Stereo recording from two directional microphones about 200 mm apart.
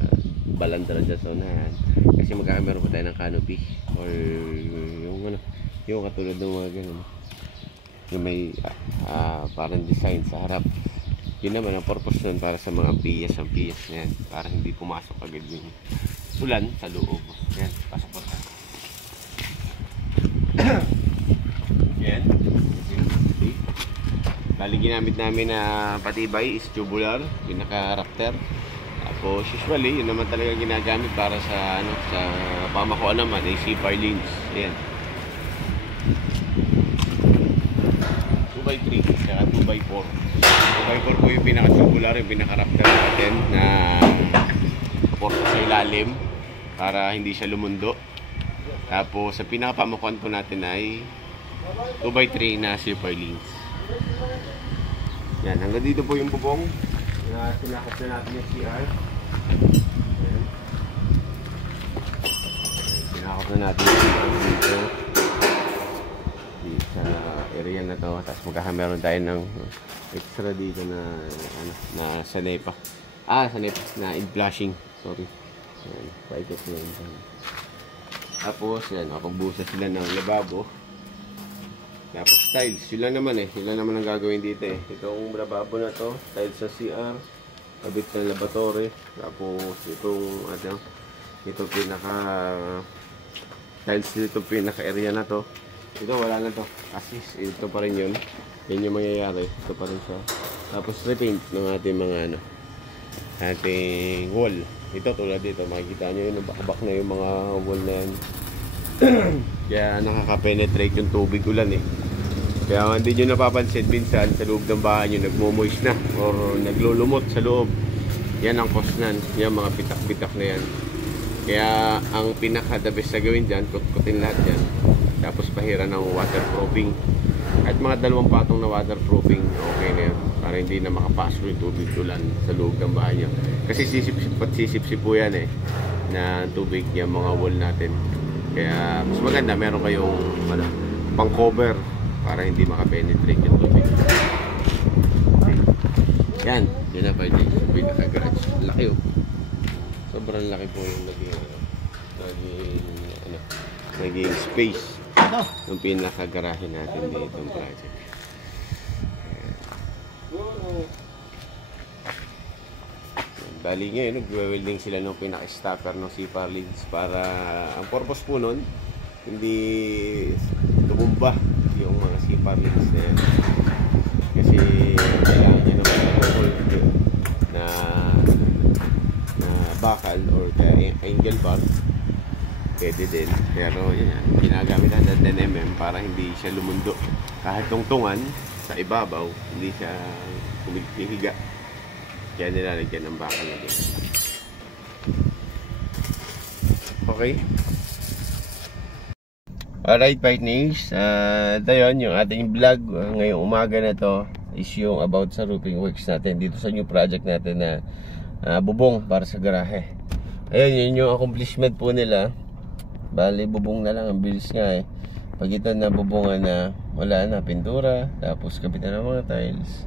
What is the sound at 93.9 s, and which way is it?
Speech, 15° right (ahead or behind).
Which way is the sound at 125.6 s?
5° right (ahead or behind).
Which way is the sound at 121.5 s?
Centre (ahead or behind).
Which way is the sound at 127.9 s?
5° right (ahead or behind).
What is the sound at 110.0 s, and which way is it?
Speech, 45° left (ahead or behind).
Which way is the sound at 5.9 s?
35° left (ahead or behind).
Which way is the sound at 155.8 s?
25° left (ahead or behind).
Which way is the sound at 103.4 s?
40° left (ahead or behind).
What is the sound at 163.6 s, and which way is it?
Speech, 30° left (ahead or behind).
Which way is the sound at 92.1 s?
15° right (ahead or behind).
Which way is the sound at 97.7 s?
35° left (ahead or behind).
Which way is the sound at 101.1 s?
35° left (ahead or behind).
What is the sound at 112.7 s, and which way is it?
Speech, 5° right (ahead or behind).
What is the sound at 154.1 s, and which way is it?
Mantra, 40° left (ahead or behind).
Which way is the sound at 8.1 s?
20° left (ahead or behind).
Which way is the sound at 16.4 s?
5° right (ahead or behind).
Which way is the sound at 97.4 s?
15° left (ahead or behind).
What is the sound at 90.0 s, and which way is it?
Speech, 10° right (ahead or behind).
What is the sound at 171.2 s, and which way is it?
Mantra, 40° left (ahead or behind).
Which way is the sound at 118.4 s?
5° right (ahead or behind).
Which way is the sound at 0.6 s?
35° left (ahead or behind).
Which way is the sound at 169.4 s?
35° left (ahead or behind).